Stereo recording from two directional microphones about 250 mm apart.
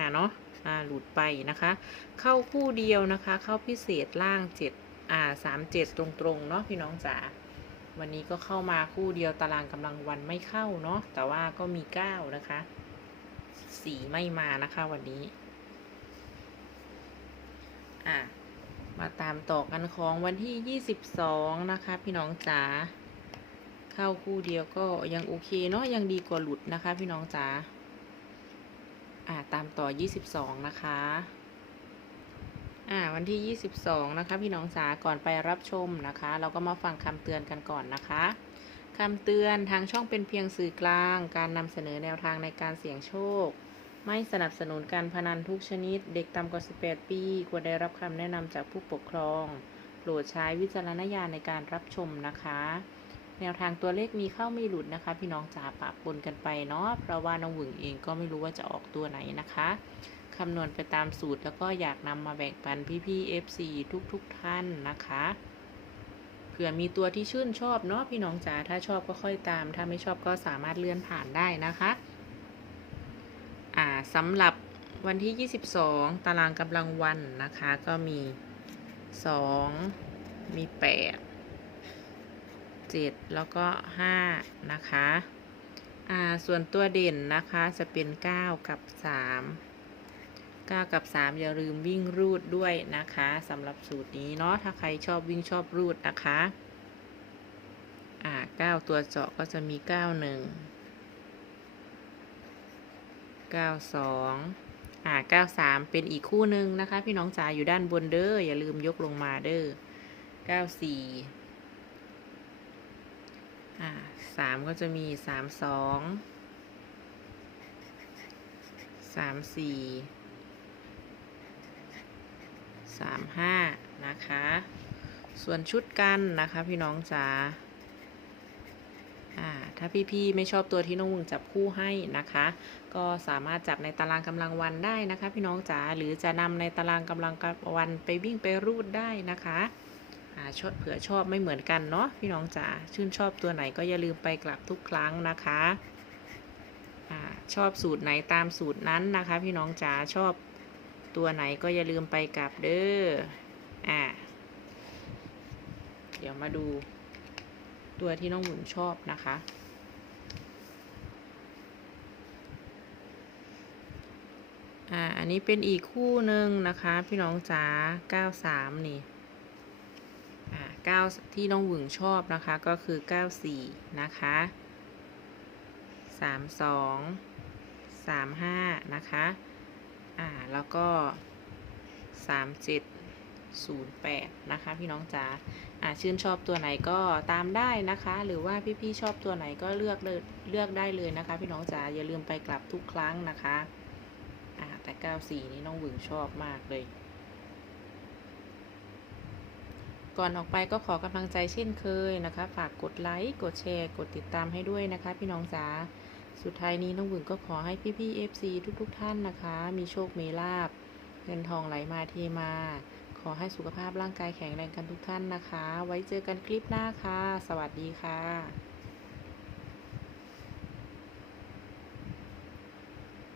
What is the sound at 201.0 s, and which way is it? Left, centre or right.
A woman's voice, centre.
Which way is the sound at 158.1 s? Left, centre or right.
Left.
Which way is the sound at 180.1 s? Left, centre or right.
Left.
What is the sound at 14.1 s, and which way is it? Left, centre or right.
A woman's voice, left.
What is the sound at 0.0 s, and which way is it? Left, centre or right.
A woman's voice, left.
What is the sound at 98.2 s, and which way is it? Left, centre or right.
A woman's voice, left.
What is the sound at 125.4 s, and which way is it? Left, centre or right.
Speech, left.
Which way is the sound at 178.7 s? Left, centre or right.
Left.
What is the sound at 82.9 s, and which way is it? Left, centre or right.
A woman's voice, left.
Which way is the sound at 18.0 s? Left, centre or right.
Left.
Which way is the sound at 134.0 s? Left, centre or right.
Left.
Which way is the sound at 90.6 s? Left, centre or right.
Left.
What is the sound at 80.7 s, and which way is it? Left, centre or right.
A woman's voice, left.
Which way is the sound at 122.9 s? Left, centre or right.
Left.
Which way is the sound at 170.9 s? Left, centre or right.
Left.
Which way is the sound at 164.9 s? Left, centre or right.
Left.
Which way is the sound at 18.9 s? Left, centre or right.
Centre.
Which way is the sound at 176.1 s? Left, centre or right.
Left.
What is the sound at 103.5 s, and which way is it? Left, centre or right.
A woman's voice, left.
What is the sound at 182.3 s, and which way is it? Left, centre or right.
Speech, left.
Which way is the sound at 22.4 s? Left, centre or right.
Left.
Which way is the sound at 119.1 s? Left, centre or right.
Left.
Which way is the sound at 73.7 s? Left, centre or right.
Left.